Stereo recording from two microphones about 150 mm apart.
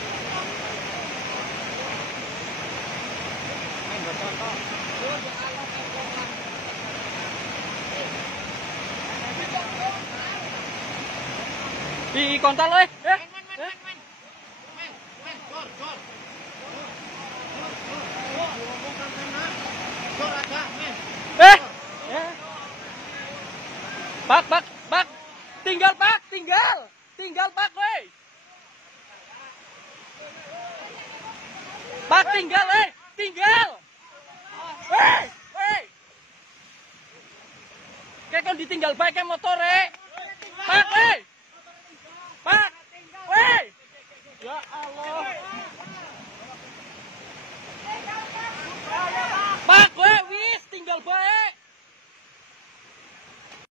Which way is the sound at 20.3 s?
Centre (ahead or behind).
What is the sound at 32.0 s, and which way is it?
A man's voice, 5° right (ahead or behind).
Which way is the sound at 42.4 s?
15° right (ahead or behind).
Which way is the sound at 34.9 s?
15° right (ahead or behind).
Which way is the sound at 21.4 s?
Centre (ahead or behind).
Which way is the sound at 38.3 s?
10° right (ahead or behind).